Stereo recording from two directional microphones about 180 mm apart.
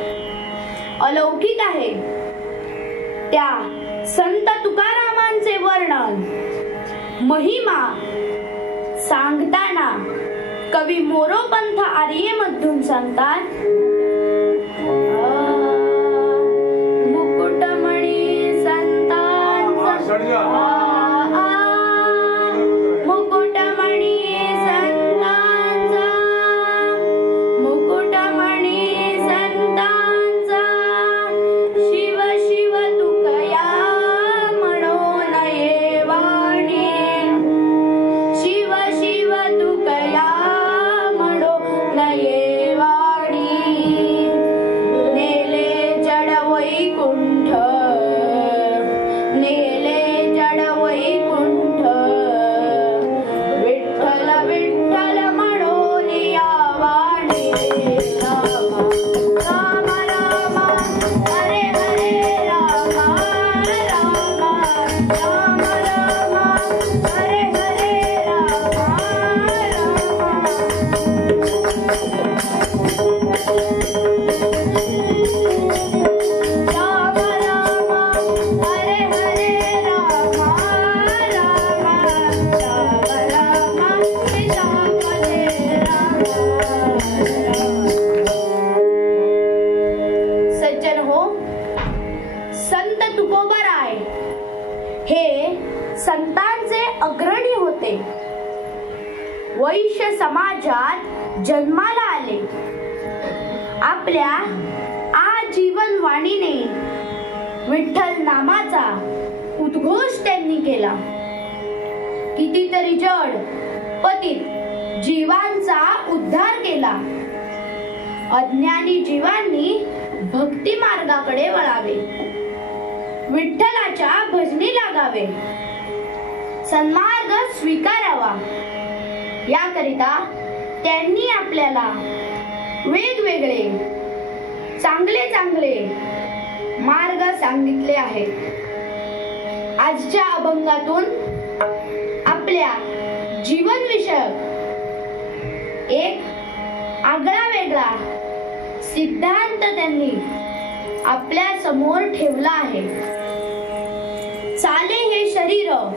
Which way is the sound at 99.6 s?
5° right (ahead or behind).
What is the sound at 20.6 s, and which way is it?
Female singing, 30° left (ahead or behind).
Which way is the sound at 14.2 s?
30° left (ahead or behind).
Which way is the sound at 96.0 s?
15° right (ahead or behind).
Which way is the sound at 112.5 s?
45° right (ahead or behind).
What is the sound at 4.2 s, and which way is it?
A woman's voice, 35° left (ahead or behind).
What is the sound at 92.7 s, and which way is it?
Music, 45° right (ahead or behind).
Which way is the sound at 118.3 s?
45° right (ahead or behind).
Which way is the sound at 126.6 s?
40° right (ahead or behind).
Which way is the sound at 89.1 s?
40° right (ahead or behind).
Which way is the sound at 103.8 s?
10° right (ahead or behind).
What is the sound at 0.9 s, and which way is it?
A woman's voice, 30° left (ahead or behind).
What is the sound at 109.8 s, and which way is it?
A woman's voice, 45° right (ahead or behind).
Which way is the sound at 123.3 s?
45° right (ahead or behind).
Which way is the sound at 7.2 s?
35° left (ahead or behind).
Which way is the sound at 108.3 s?
35° right (ahead or behind).